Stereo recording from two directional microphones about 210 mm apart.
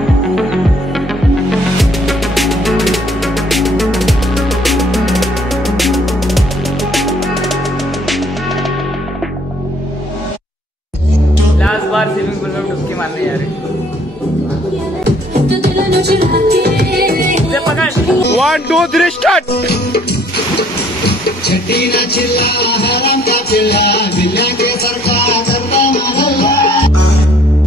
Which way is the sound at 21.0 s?
50° left (ahead or behind).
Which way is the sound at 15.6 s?
50° right (ahead or behind).